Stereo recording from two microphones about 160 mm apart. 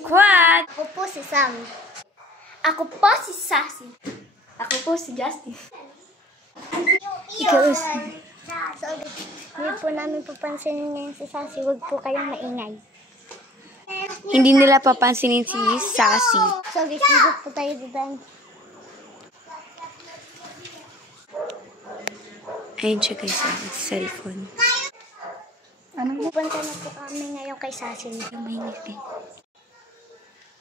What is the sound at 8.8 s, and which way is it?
A child's voice, centre (ahead or behind).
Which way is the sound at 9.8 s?
10° right (ahead or behind).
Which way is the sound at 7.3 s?
5° right (ahead or behind).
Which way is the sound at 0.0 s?
10° right (ahead or behind).